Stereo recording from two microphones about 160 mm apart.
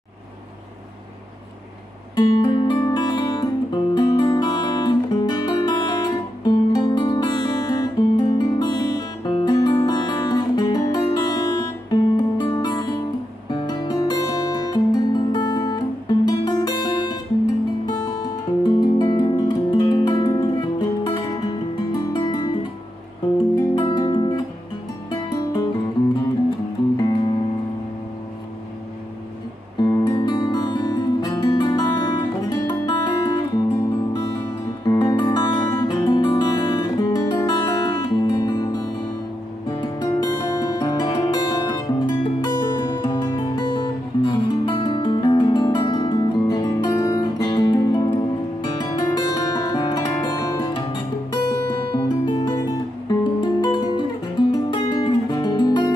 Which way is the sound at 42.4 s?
25° left (ahead or behind).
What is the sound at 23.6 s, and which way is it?
Guitar, 25° left (ahead or behind).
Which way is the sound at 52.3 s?
25° left (ahead or behind).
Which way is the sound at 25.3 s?
20° left (ahead or behind).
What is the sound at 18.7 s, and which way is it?
Music, 25° left (ahead or behind).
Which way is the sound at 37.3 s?
25° left (ahead or behind).